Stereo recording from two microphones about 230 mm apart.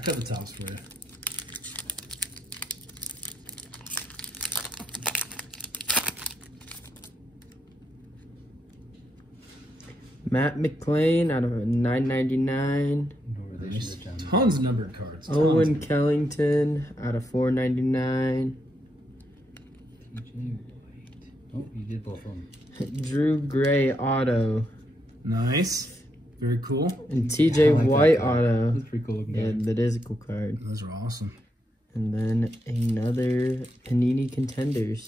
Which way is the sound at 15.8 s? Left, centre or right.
Centre.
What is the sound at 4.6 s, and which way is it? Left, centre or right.
Crumpling, centre.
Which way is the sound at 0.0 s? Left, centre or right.
Centre.